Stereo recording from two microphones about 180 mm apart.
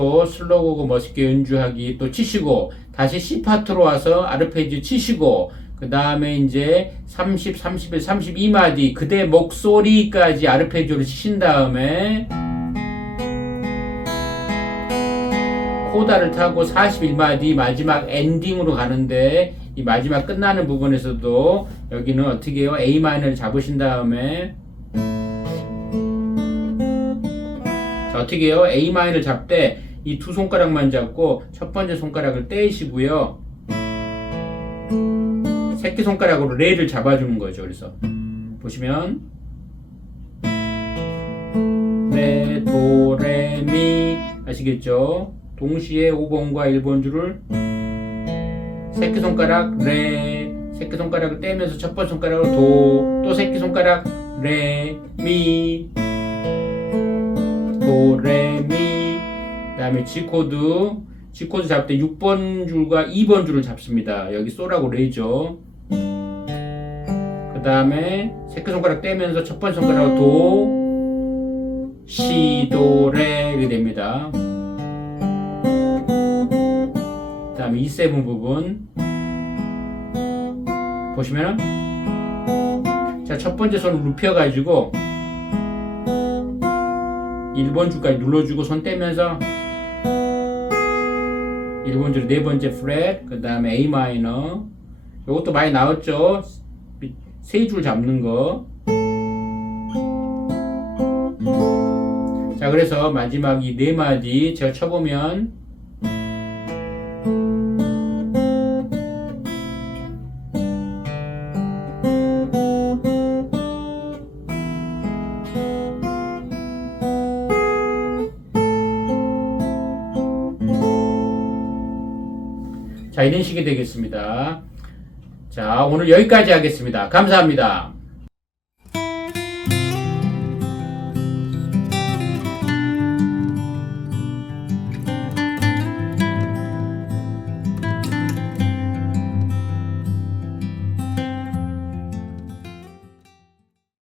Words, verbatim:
슬로우고 멋있게 연주하기, 또 치시고 다시 C 파트로 와서 아르페지오 치시고 그 다음에 이제 삼십, 삼십일, 삼십이 마디 그대 목소리까지 아르페지오를 치신 다음에 코다를 타고 사십일 마디 마지막 엔딩으로 가는데, 이 마지막 끝나는 부분에서도 여기는 어떻게 해요? A 마이너를 잡으신 다음에 자, 어떻게 해요? A 마이너를 잡되 이 두 손가락만 잡고 첫 번째 손가락을 떼시고요, 새끼손가락으로 레를 잡아주는 거죠. 그래서 보시면 레, 도, 레, 미 아시겠죠? 동시에 오 번과 일 번 줄을 새끼손가락 레, 새끼손가락을 떼면서 첫 번째 손가락으로 도, 또 새끼손가락 레, 미, 도, 레, 미, 그 다음에 G코드, G코드 잡을 때 육 번 줄과 이 번 줄을 잡습니다. 여기 소라고 레죠. 그 다음에 새끼손가락 떼면서 첫 번째 손가락으로 도, 시, 도, 레 이렇게 됩니다. 그 다음에 이 세븐 부분 보시면, 자, 첫 번째 손을 눕혀가지고 일 번 줄까지 눌러주고 손 떼면서 일 번 줄 네 번째 프렛, 그 다음에 A 마이너, 요것도 많이 나왔죠? 세 줄 잡는 거. 자, 그래서 마지막 이 네 마디 제가 쳐보면 자, 이런 식이 되겠습니다. 자, 오늘 여기까지 하겠습니다. 감사합니다.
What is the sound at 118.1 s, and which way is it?
Music, 20° left (ahead or behind).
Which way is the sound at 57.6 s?
15° left (ahead or behind).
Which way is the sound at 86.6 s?
30° left (ahead or behind).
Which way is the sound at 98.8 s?
20° left (ahead or behind).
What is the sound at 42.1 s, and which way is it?
Music, 10° left (ahead or behind).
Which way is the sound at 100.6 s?
25° left (ahead or behind).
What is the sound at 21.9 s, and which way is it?
Speech, 10° left (ahead or behind).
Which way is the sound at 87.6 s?
10° left (ahead or behind).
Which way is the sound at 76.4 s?
15° left (ahead or behind).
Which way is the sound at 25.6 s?
20° left (ahead or behind).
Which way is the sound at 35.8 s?
10° left (ahead or behind).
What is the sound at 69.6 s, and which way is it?
Speech, 10° left (ahead or behind).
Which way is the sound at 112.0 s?
15° left (ahead or behind).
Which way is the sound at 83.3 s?
10° left (ahead or behind).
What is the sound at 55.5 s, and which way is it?
Music, 15° left (ahead or behind).